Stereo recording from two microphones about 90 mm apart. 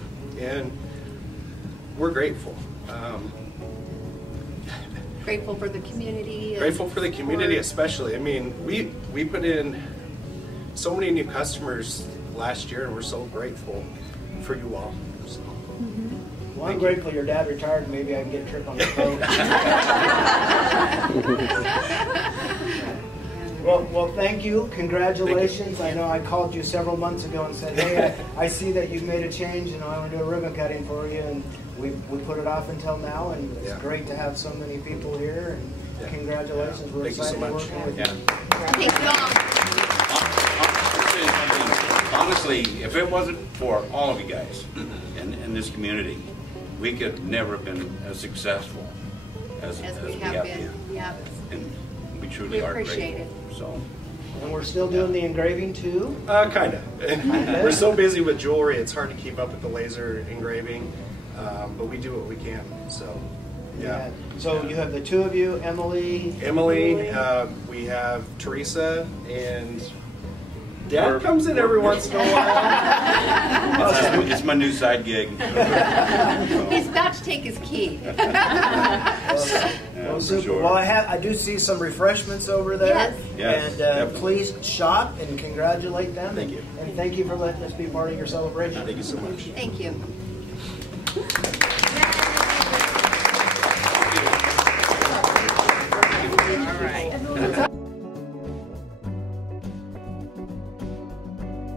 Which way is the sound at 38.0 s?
20° right (ahead or behind).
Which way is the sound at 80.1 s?
20° left (ahead or behind).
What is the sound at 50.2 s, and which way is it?
A man's voice, 5° right (ahead or behind).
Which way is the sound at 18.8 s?
5° right (ahead or behind).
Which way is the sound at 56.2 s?
15° right (ahead or behind).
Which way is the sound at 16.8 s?
15° left (ahead or behind).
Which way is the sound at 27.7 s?
Centre (ahead or behind).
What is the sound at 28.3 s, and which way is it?
A man's voice, 20° left (ahead or behind).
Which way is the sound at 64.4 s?
10° left (ahead or behind).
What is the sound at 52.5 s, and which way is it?
A man's voice, 5° right (ahead or behind).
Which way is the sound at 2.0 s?
Centre (ahead or behind).